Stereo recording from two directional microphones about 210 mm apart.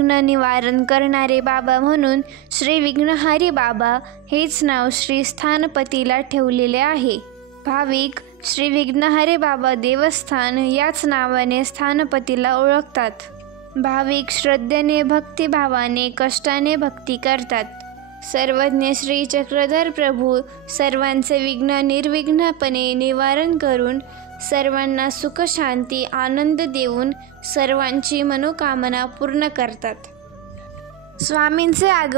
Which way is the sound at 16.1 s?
45° right (ahead or behind).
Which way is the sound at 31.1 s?
50° right (ahead or behind).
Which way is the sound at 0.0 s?
50° right (ahead or behind).